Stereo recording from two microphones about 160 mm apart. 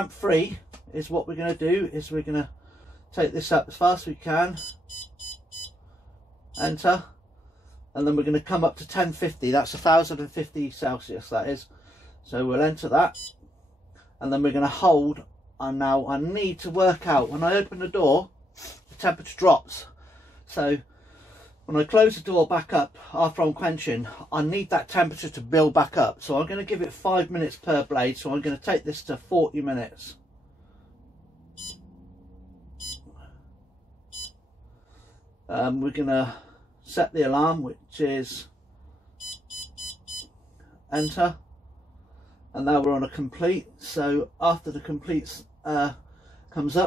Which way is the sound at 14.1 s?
15° left (ahead or behind).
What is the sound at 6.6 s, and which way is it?
A man's voice, 15° left (ahead or behind).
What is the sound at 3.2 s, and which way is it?
A man's voice, 15° left (ahead or behind).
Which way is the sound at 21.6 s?
10° left (ahead or behind).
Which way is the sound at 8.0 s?
15° left (ahead or behind).